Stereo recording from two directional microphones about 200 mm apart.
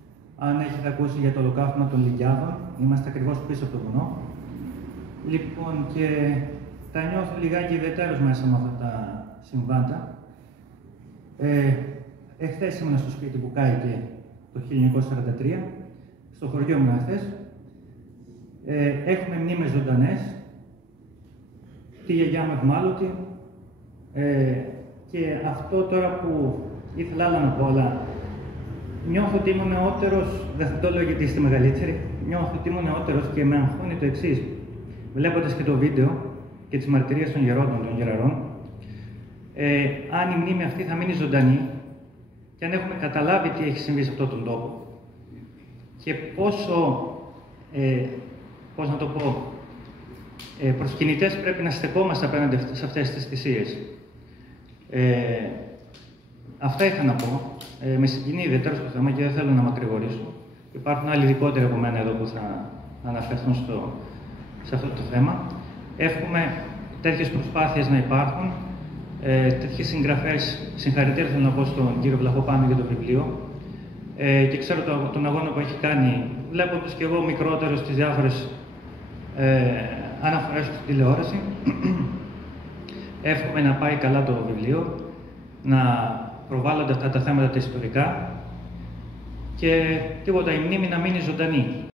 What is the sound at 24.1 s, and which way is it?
A man's voice, 50° right (ahead or behind).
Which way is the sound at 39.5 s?
45° right (ahead or behind).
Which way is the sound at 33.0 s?
50° right (ahead or behind).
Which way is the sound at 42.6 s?
45° right (ahead or behind).